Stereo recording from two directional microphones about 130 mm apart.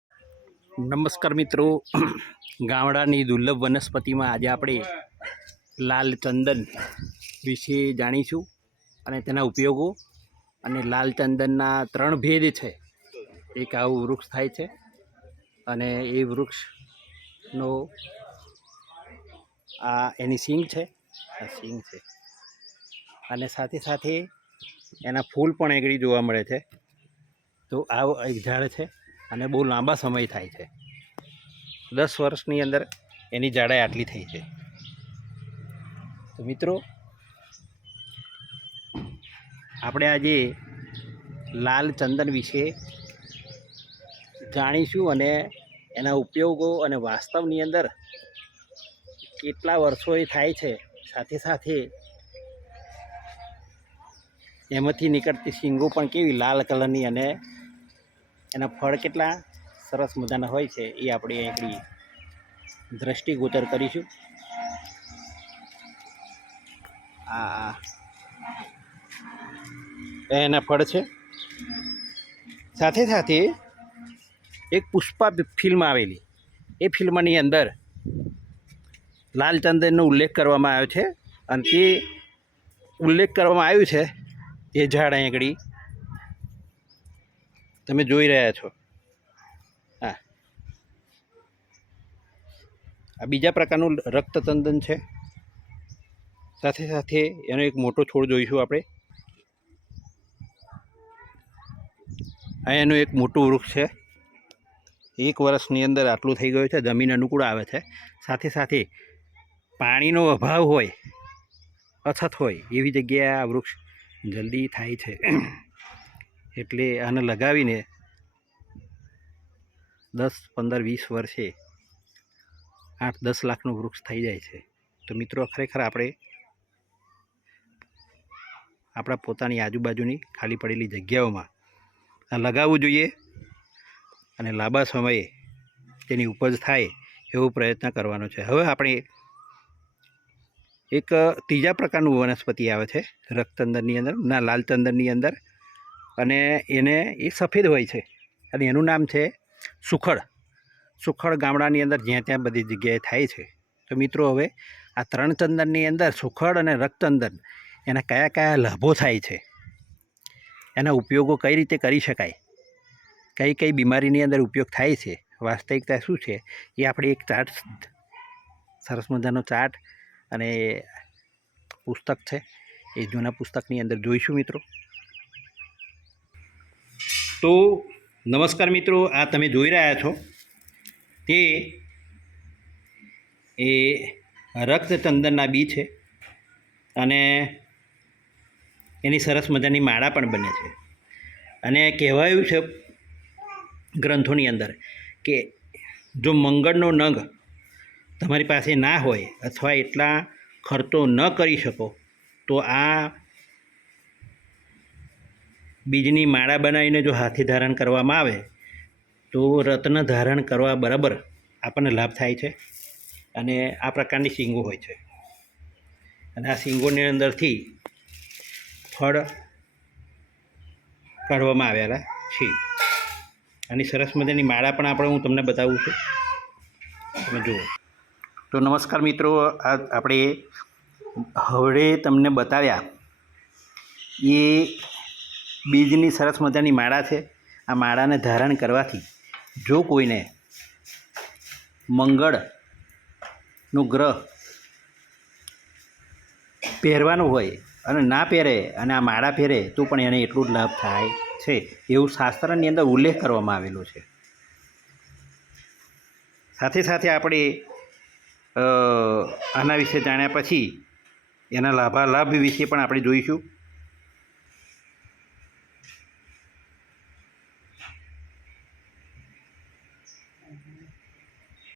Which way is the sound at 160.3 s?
10° right (ahead or behind).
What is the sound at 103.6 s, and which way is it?
Speech, 15° left (ahead or behind).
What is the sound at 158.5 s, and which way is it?
Speech, centre (ahead or behind).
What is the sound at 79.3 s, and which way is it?
Speech, 20° right (ahead or behind).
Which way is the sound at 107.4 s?
Centre (ahead or behind).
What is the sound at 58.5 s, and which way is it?
Speech, 40° right (ahead or behind).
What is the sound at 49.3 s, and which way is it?
Speech, 50° right (ahead or behind).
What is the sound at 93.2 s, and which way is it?
Speech, 10° left (ahead or behind).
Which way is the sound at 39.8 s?
25° right (ahead or behind).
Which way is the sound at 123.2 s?
5° right (ahead or behind).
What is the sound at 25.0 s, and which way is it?
Speech, 25° right (ahead or behind).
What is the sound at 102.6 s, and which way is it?
Speech, centre (ahead or behind).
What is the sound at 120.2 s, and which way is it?
Speech, 10° right (ahead or behind).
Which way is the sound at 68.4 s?
20° right (ahead or behind).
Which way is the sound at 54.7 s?
50° right (ahead or behind).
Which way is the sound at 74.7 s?
10° right (ahead or behind).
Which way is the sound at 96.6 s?
5° left (ahead or behind).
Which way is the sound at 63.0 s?
50° right (ahead or behind).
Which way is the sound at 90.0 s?
15° left (ahead or behind).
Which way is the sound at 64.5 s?
30° right (ahead or behind).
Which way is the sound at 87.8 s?
15° left (ahead or behind).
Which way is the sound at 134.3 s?
5° left (ahead or behind).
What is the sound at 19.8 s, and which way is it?
Speech, 35° right (ahead or behind).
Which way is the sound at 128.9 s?
5° left (ahead or behind).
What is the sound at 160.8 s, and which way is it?
Speech, 5° right (ahead or behind).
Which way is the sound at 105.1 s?
30° left (ahead or behind).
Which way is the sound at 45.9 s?
45° right (ahead or behind).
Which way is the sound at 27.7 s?
40° right (ahead or behind).